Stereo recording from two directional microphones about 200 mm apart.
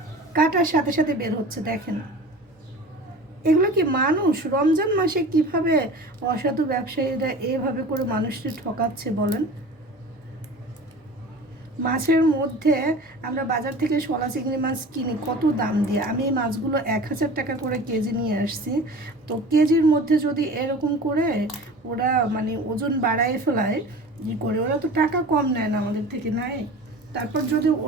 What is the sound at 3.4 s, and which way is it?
A woman's voice, 45° right (ahead or behind).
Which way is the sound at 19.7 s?
50° right (ahead or behind).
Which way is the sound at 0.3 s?
45° right (ahead or behind).